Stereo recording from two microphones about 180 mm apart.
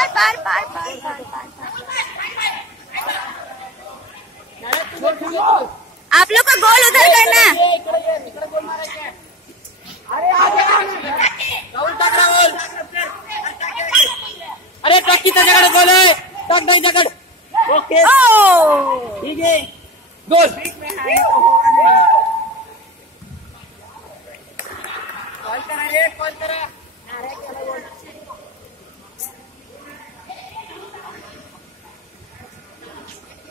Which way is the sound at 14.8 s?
30° left (ahead or behind).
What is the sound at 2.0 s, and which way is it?
Children playing, 60° left (ahead or behind).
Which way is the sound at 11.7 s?
30° left (ahead or behind).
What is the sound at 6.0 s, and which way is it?
A woman's voice, centre (ahead or behind).